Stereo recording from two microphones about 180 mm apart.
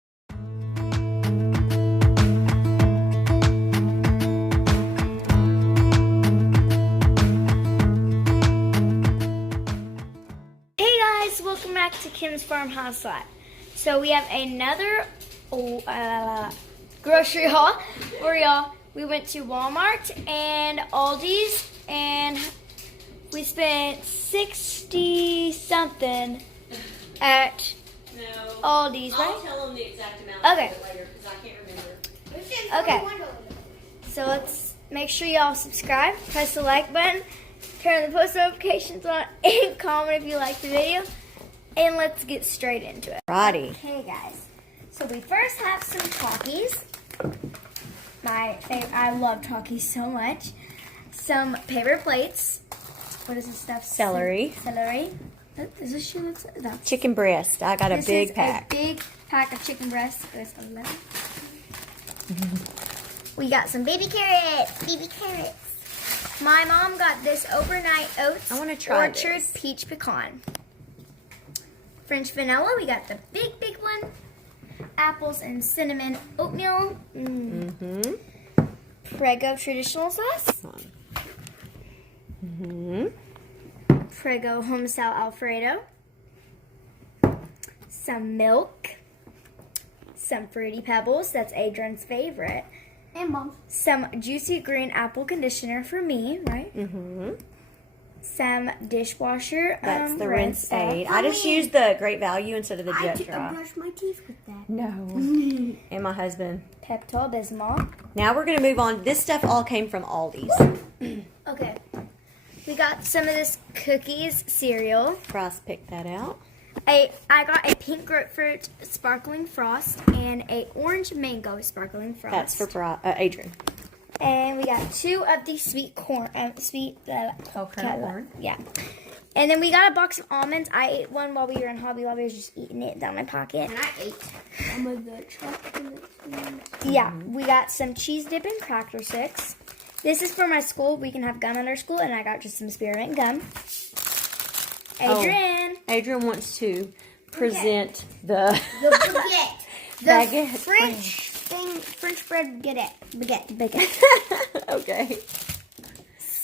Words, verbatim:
Welcome back to Kim's Farmhouse Live. So we have another uh, grocery haul for y'all. We went to Walmart and Aldi's and we spent sixty something at no. Aldi's, right? I'll tell them the exact amount okay. later because I can't remember. Okay. So let's make sure y'all subscribe, press the like button, turn the post notifications on, and comment if you like the video. And let's get straight into it. Roddy. Okay, guys. So we first have some Talkies. My favorite. I love Talkies so much. Some paper plates. What is this stuff? Celery. Celery. Is this shoe? No. Chicken breast. I got this a big is pack. A big pack of chicken breast. We got some baby carrots. Baby carrots. My mom got this overnight oats. I want to try Orchard this. Peach pecan. French vanilla, we got the big, big one. Apples and cinnamon oatmeal. Mm. Mm-hmm. Prego traditional sauce. Mm-hmm. Prego homestyle Alfredo. Some milk. Some Fruity Pebbles, that's Adrian's favorite. And Mom. Some juicy green apple conditioner for me, right? Mm-hmm. Some dishwasher. That's um, the rinse aid. I just used the Great Value instead of the Jet Dry. I brush my teeth with that. No. And my husband. Pepto Bismol. Now we're going to move on. This stuff all came from Aldi's. Okay. We got some of this cookies cereal. Frost picked that out. I, I got a pink grapefruit sparkling frost and a orange mango sparkling frost. That's for Bra uh, Adrian. And we got two of these sweet corn, um, sweet uh, oh, corn. Yeah. And then we got a box of almonds. I ate one while we were in Hobby Lobby. I was just eating it down my pocket. And I ate some of the chocolate. Yeah, we got some cheese dip and cracker sticks. This is for my school. We can have gum in our school, and I got just some spearmint gum. Adrian. Oh, Adrian wants to present the the baguette. The baguette. French. Thing, French bread baguette. Baguette. Baguette. Okay.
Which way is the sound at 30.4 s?
5° right (ahead or behind).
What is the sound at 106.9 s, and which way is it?
Speech, 50° left (ahead or behind).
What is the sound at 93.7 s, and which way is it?
A woman's voice, 60° left (ahead or behind).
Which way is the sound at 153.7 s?
10° left (ahead or behind).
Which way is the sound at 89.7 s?
45° left (ahead or behind).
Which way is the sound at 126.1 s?
35° left (ahead or behind).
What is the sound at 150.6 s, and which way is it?
Speech, 50° right (ahead or behind).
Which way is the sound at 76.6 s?
35° left (ahead or behind).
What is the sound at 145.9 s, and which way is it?
A woman's voice, 5° left (ahead or behind).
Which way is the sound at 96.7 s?
5° right (ahead or behind).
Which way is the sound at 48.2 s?
50° left (ahead or behind).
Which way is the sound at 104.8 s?
10° right (ahead or behind).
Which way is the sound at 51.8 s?
70° left (ahead or behind).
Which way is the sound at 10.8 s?
10° right (ahead or behind).